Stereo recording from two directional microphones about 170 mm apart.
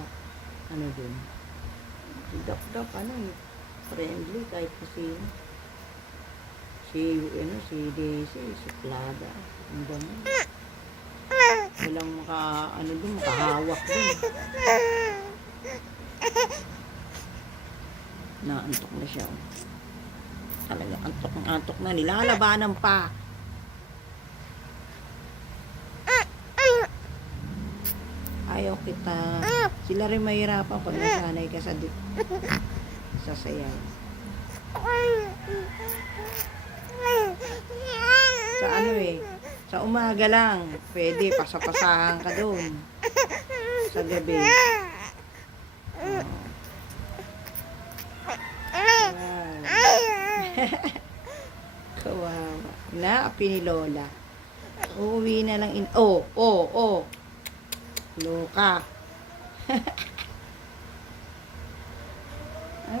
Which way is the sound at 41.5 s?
30° right (ahead or behind).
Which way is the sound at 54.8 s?
Centre (ahead or behind).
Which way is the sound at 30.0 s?
25° right (ahead or behind).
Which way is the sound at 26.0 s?
5° left (ahead or behind).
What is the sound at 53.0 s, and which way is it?
A woman's voice, 20° right (ahead or behind).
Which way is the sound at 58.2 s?
20° right (ahead or behind).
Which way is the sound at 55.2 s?
20° right (ahead or behind).